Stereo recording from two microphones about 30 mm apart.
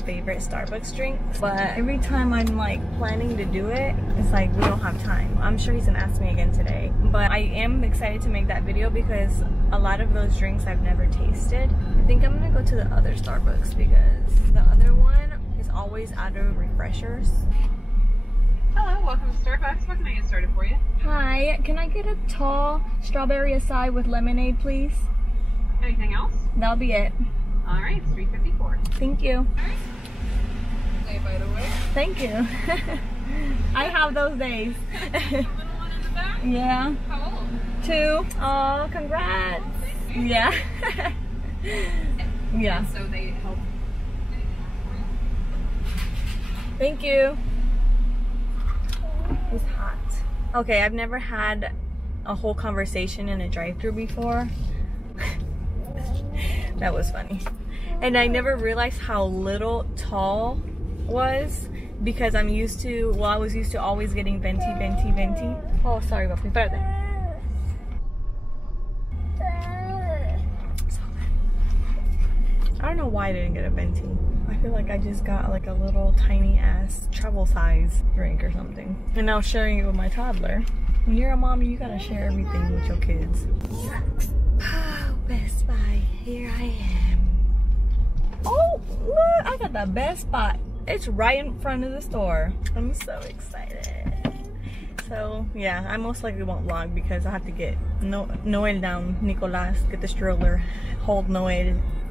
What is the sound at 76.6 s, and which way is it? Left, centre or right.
A woman's voice, right.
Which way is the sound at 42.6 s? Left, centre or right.
Centre.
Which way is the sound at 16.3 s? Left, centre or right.
Right.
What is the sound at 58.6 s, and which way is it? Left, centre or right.
Speech, right.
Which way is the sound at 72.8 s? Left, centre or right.
Right.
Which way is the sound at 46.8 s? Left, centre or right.
Centre.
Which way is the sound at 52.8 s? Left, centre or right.
Right.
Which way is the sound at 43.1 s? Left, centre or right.
Right.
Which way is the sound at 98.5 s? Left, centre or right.
Centre.